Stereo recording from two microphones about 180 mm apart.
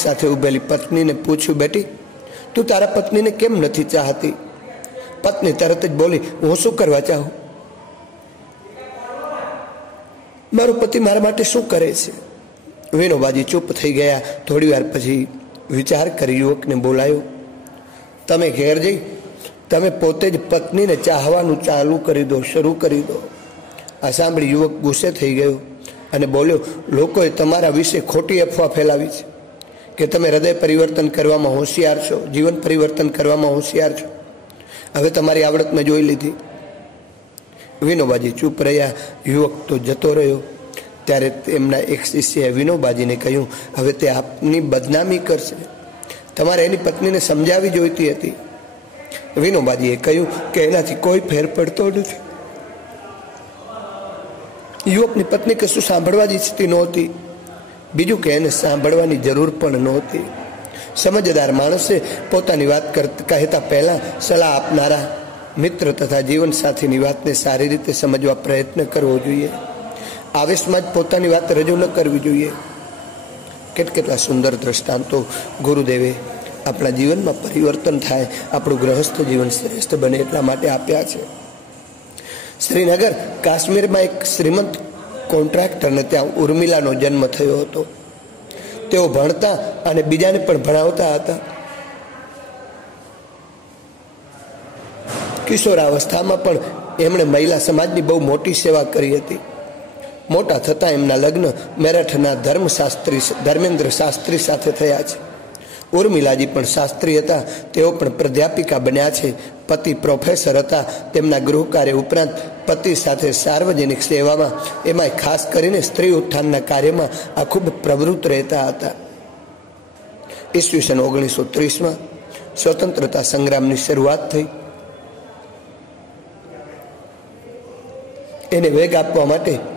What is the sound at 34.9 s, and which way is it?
A man's voice, 40° left (ahead or behind).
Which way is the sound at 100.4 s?
35° left (ahead or behind).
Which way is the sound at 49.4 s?
35° left (ahead or behind).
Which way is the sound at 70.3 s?
40° left (ahead or behind).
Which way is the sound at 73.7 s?
30° left (ahead or behind).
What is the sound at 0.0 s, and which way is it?
A man's voice, 40° left (ahead or behind).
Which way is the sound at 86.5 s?
40° left (ahead or behind).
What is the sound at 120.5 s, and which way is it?
A man's voice, 35° left (ahead or behind).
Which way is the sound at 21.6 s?
35° left (ahead or behind).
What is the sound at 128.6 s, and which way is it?
A man's voice, 40° left (ahead or behind).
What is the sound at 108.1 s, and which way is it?
A man's voice, 35° left (ahead or behind).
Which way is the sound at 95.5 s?
45° left (ahead or behind).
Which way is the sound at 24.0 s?
40° left (ahead or behind).